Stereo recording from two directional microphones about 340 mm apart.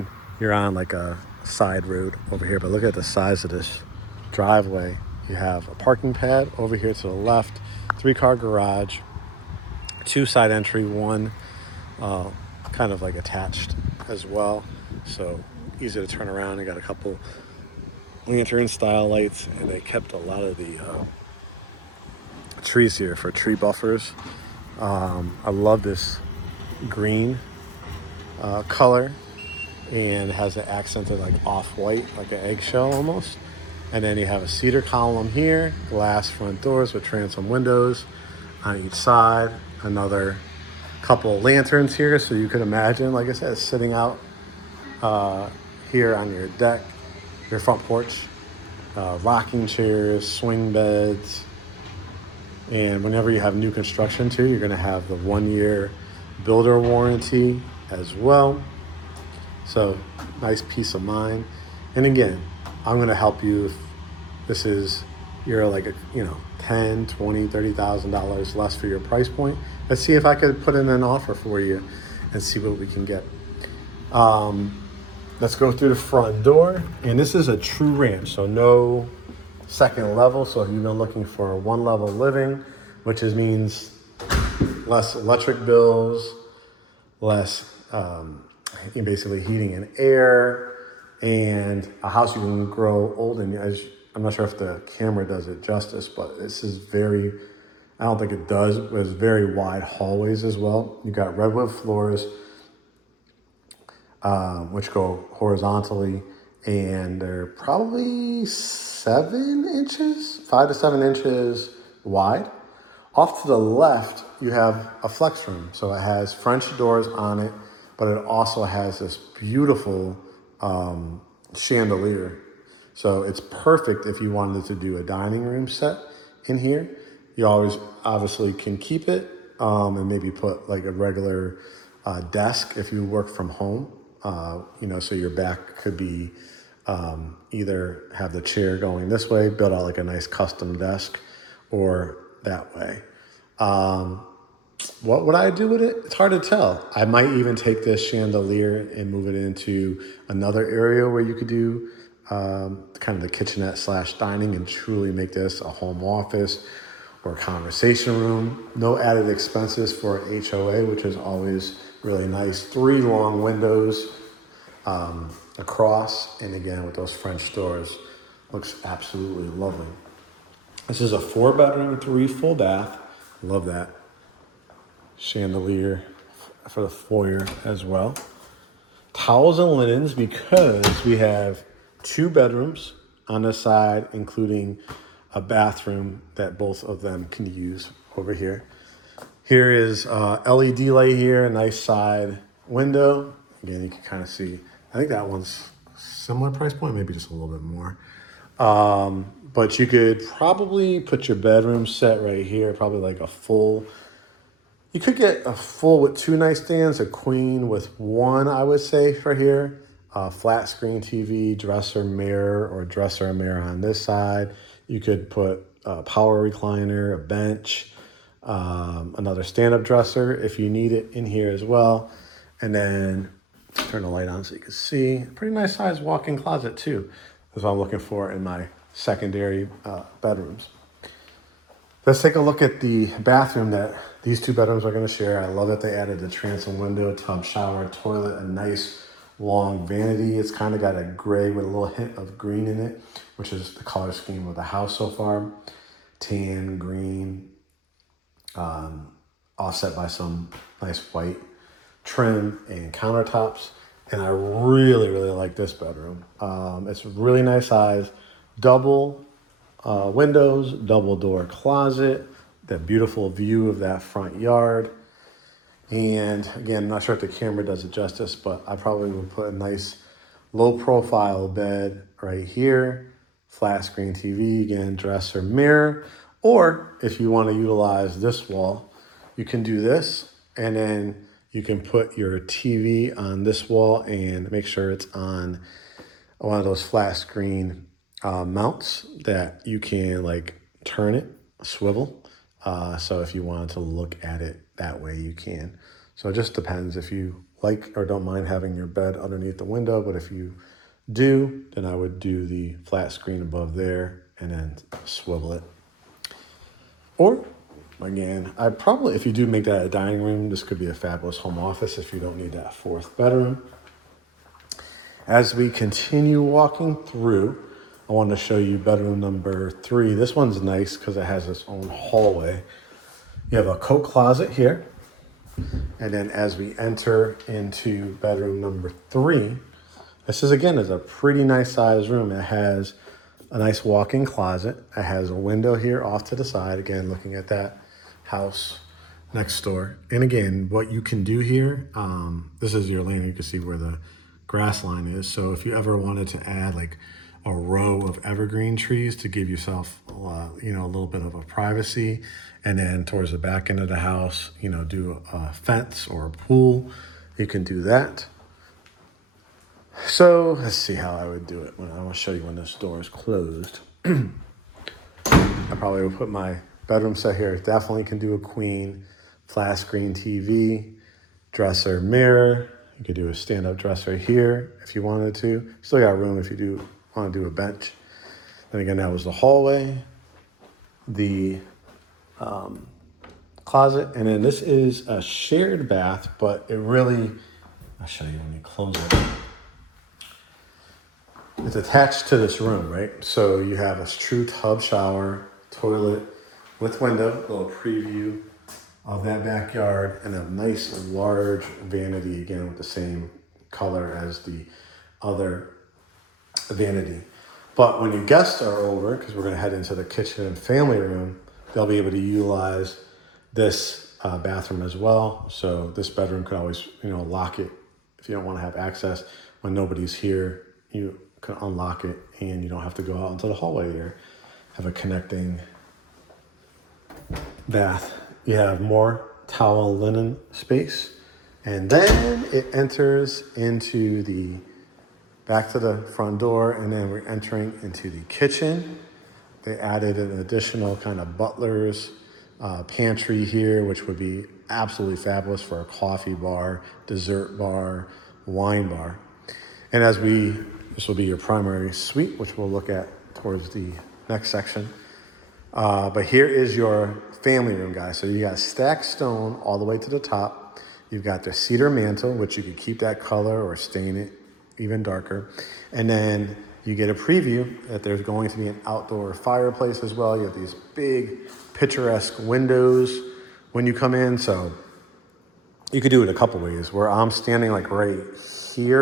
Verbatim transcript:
You're on like a side road over here, but look at the size of this driveway. You have a parking pad over here to the left, three car garage, two side entry, one uh, kind of like attached as well. So easy to turn around. You got a couple lantern style lights, and they kept a lot of the uh, trees here for tree buffers. Um, I love this green uh, color, and has an accented like off-white, like an eggshell almost. And then you have a cedar column here, glass front doors with transom windows on each side. Another couple of lanterns here, so you could imagine, like I said, sitting out uh, here on your deck, your front porch, uh, rocking chairs, swing beds. And whenever you have new construction too, you're gonna have the one-year builder warranty as well. So nice peace of mind. And again, I'm gonna help you if this is, you're like a, you know, ten, twenty, thirty thousand dollars less for your price point. Let's see if I could put in an offer for you and see what we can get. Um, let's go through the front door. And this is a true ranch, so no second level. So if you've been looking for a one level living, which is means less electric bills, less um, basically heating and air, and a house you can grow old in. As I'm not sure if the camera does it justice, but this is very, I don't think it does, but it's very wide hallways as well. You got redwood floors, um, which go horizontally, and they're probably seven inches, five to seven inches wide. Off to the left, you have a flex room. So it has French doors on it, but it also has this beautiful um, chandelier. So it's perfect if you wanted to do a dining room set in here. You always obviously can keep it um, and maybe put like a regular uh, desk if you work from home. Uh, you know, so your back could be um, either have the chair going this way, build out like a nice custom desk, or that way. Um, what would I do with it? It's hard to tell. I might even take this chandelier and move it into another area where you could do um, kind of the kitchenette slash dining and truly make this a home office or a conversation room. No added expenses for an H O A, which is always really nice. Three long windows um, across, and again with those French doors, looks absolutely lovely. This is a four bedroom, three full bath. Love that chandelier for the foyer as well. Towels and linens, because we have two bedrooms on this side, including a bathroom that both of them can use over here. Here is uh, L E D light here, a nice side window. Again, you can kind of see, I think that one's similar price point, maybe just a little bit more. Um, but you could probably put your bedroom set right here, probably like a full, you could get a full with two nightstands, a queen with one, I would say, for here. Uh, flat screen T V, dresser, mirror, or dresser and mirror on this side. You could put a power recliner, a bench, um, another stand-up dresser if you need it in here as well. And then turn the light on so you can see. Pretty nice size walk-in closet too. That's what I'm looking for in my secondary uh, bedrooms. Let's take a look at the bathroom that these two bedrooms are going to share. I love that they added the transom window, tub, shower, toilet, a nice long vanity. It's kind of got a gray with a little hint of green in it, which is the color scheme of the house so far. Tan, green, um, offset by some nice white trim and countertops. And I really, really like this bedroom. Um, it's a really nice size, double uh, windows, double door closet, that beautiful view of that front yard. And again, I'm not sure if the camera does it justice, but I probably would put a nice low profile bed right here, flat screen T V, again, dresser, mirror. Or if you want to utilize this wall, you can do this, and then you can put your T V on this wall and make sure it's on one of those flat screen uh, mounts that you can like turn it, swivel. Uh, so if you wanted to look at it that way, you can. So it just depends if you like or don't mind having your bed underneath the window. But if you do, then I would do the flat screen above there and then swivel it. Or again, I probably, if you do make that a dining room, this could be a fabulous home office if you don't need that fourth bedroom. As we continue walking through, I want to show you bedroom number three. This one's nice because it has its own hallway. You have a coat closet here. And then as we enter into bedroom number three, this is again is a pretty nice sized room. It has a nice walk-in closet. It has a window here off to the side. Again, looking at that house next door. And again, what you can do here, um, this is your lane. You can see where the grass line is. So if you ever wanted to add like a row of evergreen trees to give yourself, uh, you know, a little bit of a privacy, and then towards the back end of the house, you know, do a fence or a pool, you can do that. So let's see how I would do it. When I want to show you when this door is closed. I probably would put my bedroom set here. Definitely can do a queen, flat screen T V, dresser, mirror. You could do a stand-up dresser here if you wanted to. Still got room if you do want to do a bench. Then again, that was the hallway, the um, closet, and then this is a shared bath, but it really, I'll show you when you close it. It's attached to this room, right? So you have a true tub shower, toilet with window, a little preview of that backyard, and a nice large vanity, again, with the same color as the other vanity. But when your guests are over, because we're going to head into the kitchen and family room, they'll be able to utilize this uh, bathroom as well. So this bedroom could always, you know, lock it if you don't want to have access. When nobody's here, you can unlock it and you don't have to go out into the hallway here. Have a connecting bath. You have more towel linen space. And then it enters into the back to the front door, and then we're entering into the kitchen. They added an additional kind of butler's uh, pantry here, which would be absolutely fabulous for a coffee bar, dessert bar, wine bar. And as we, this will be your primary suite, which we'll look at towards the next section. Uh, but here is your family room, guys. So you got stacked stone all the way to the top. You've got the cedar mantle, which you could keep that color or stain it even darker. And then you get a preview that there's going to be an outdoor fireplace as well. You have these big picturesque windows when you come in. So you could do it a couple ways, where I'm standing like right here.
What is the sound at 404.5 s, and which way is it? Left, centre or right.
Speech, centre.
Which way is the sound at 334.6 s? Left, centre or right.
Centre.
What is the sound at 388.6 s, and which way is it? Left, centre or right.
Speech, centre.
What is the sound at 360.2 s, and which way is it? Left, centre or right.
Speech, centre.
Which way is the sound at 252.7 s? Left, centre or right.
Centre.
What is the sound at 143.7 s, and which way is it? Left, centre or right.
Speech, centre.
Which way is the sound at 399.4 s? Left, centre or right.
Centre.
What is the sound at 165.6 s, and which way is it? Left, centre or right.
Speech, centre.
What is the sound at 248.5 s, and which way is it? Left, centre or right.
Speech, centre.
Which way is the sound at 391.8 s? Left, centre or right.
Centre.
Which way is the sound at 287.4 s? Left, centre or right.
Centre.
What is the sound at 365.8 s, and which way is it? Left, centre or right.
Speech, centre.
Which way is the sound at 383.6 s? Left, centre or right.
Centre.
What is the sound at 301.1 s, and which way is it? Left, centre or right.
Speech, centre.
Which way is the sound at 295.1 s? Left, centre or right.
Centre.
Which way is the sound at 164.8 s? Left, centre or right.
Centre.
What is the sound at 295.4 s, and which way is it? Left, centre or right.
Speech, centre.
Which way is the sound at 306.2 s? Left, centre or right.
Centre.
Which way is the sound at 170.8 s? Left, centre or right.
Centre.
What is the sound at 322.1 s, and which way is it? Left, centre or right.
Speech, centre.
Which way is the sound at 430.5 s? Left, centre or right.
Centre.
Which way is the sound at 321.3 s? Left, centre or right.
Centre.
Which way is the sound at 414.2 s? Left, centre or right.
Centre.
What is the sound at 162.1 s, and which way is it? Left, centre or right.
Speech, centre.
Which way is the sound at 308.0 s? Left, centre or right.
Centre.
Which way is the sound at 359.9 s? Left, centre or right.
Centre.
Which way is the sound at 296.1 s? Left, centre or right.
Centre.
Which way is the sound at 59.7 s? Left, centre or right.
Centre.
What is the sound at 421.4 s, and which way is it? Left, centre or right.
Speech, centre.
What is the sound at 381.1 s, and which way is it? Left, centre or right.
Speech, centre.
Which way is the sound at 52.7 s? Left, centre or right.
Centre.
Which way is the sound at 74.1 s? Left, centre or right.
Centre.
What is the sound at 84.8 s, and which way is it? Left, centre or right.
Speech, centre.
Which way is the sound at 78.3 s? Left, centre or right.
Centre.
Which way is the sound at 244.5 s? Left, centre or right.
Centre.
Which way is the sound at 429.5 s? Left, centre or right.
Centre.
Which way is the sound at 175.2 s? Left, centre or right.
Centre.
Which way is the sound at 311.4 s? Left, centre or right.
Centre.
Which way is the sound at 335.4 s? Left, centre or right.
Centre.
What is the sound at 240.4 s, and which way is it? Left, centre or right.
Speech, centre.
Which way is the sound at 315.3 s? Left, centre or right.
Centre.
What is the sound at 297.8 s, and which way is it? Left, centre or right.
Speech, centre.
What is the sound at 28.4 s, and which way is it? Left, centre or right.
Speech, centre.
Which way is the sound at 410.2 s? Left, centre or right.
Centre.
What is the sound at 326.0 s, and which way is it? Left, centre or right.
Speech, centre.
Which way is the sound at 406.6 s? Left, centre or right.
Centre.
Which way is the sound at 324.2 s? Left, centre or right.
Centre.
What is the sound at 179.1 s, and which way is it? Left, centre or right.
Speech, centre.